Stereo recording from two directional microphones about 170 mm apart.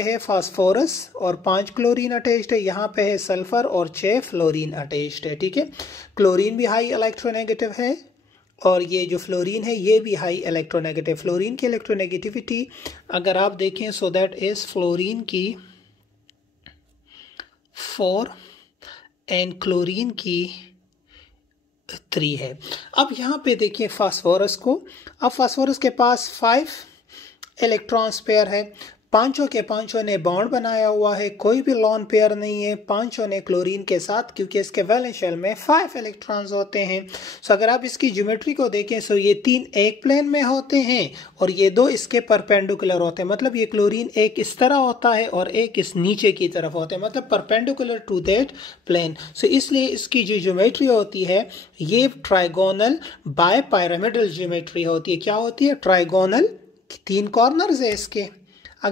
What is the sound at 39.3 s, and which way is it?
Speech, 20° left (ahead or behind).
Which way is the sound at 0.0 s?
15° left (ahead or behind).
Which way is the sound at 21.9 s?
25° left (ahead or behind).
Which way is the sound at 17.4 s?
25° left (ahead or behind).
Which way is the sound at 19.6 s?
25° left (ahead or behind).